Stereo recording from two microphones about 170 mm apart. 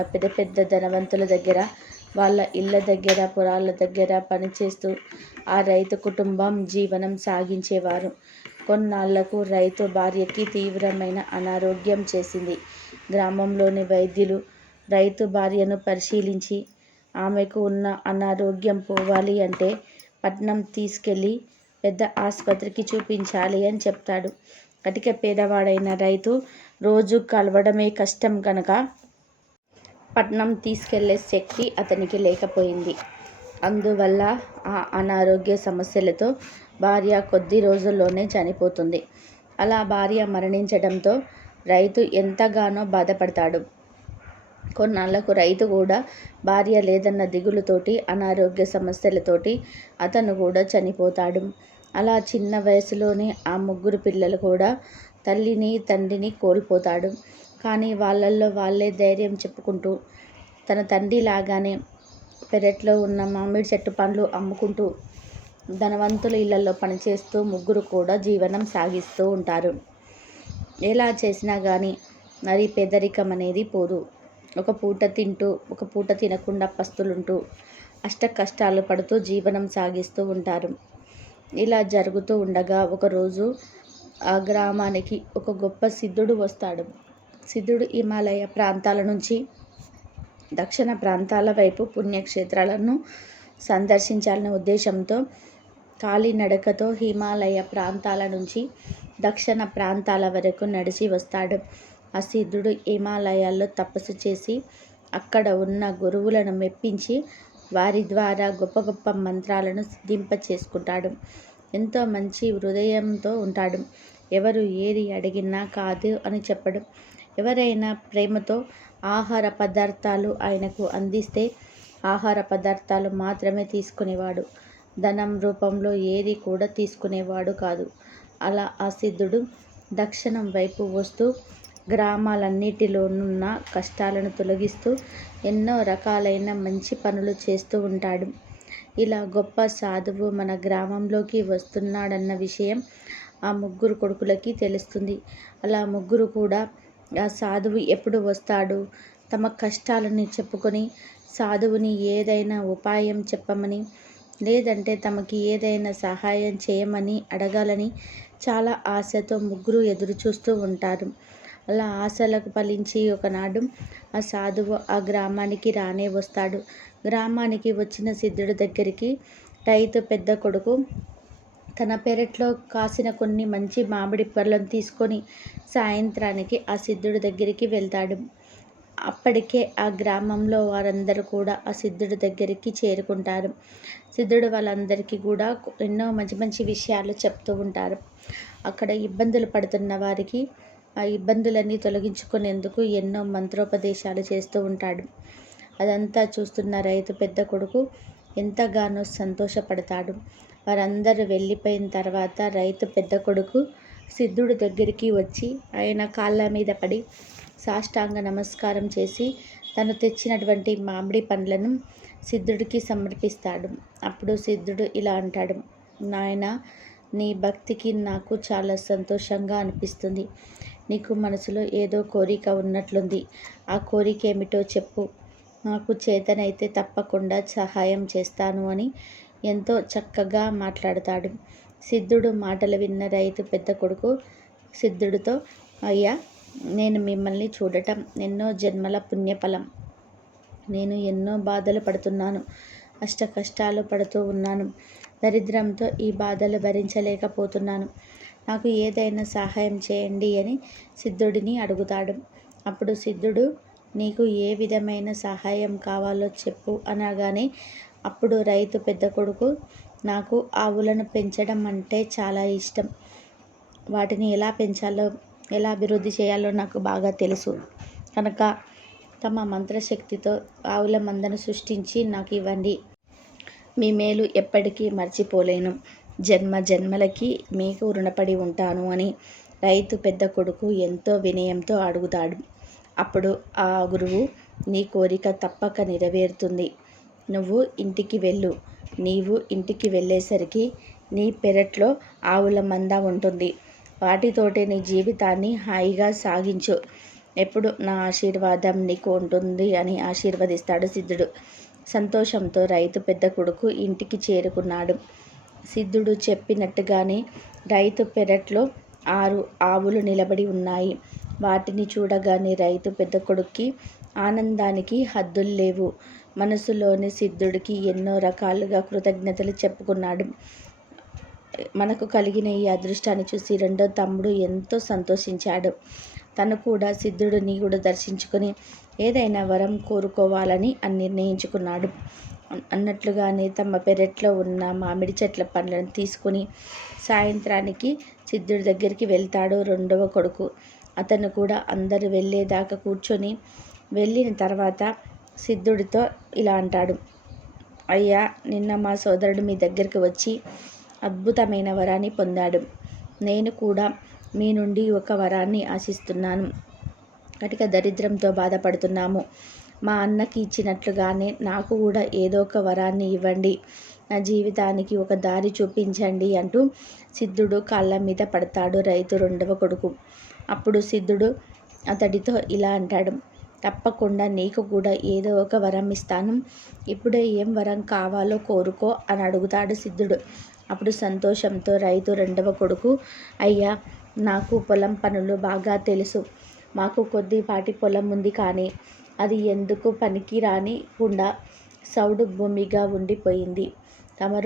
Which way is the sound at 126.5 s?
25° right (ahead or behind).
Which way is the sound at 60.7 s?
15° right (ahead or behind).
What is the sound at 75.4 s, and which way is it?
Speech, 30° right (ahead or behind).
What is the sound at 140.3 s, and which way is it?
A woman's voice, 15° right (ahead or behind).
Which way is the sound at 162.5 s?
15° right (ahead or behind).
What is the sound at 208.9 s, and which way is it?
Speech, 15° right (ahead or behind).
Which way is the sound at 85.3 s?
35° right (ahead or behind).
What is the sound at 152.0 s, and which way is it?
A woman's voice, 15° right (ahead or behind).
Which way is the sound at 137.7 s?
15° right (ahead or behind).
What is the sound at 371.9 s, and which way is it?
A woman's voice, 15° right (ahead or behind).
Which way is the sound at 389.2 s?
10° right (ahead or behind).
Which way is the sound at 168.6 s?
70° right (ahead or behind).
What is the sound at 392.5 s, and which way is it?
A woman's voice, 15° right (ahead or behind).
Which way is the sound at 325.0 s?
10° right (ahead or behind).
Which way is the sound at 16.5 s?
25° right (ahead or behind).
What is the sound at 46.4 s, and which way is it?
Speech, 15° right (ahead or behind).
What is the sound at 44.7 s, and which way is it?
A woman's voice, 15° right (ahead or behind).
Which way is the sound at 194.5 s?
15° right (ahead or behind).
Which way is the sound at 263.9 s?
15° right (ahead or behind).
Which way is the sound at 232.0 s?
15° right (ahead or behind).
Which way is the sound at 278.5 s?
15° right (ahead or behind).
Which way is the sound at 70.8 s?
15° right (ahead or behind).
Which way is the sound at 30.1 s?
15° right (ahead or behind).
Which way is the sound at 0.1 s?
15° right (ahead or behind).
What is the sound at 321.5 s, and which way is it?
Speech, 15° right (ahead or behind).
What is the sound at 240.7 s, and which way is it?
A woman's voice, 15° right (ahead or behind).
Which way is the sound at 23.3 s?
15° right (ahead or behind).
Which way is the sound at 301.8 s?
10° right (ahead or behind).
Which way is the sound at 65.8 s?
15° right (ahead or behind).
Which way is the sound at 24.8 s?
10° right (ahead or behind).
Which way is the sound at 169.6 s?
15° right (ahead or behind).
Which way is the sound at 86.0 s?
15° right (ahead or behind).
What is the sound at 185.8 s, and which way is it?
A woman's voice, 15° right (ahead or behind).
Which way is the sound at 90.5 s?
15° right (ahead or behind).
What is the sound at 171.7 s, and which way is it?
A woman's voice, 15° right (ahead or behind).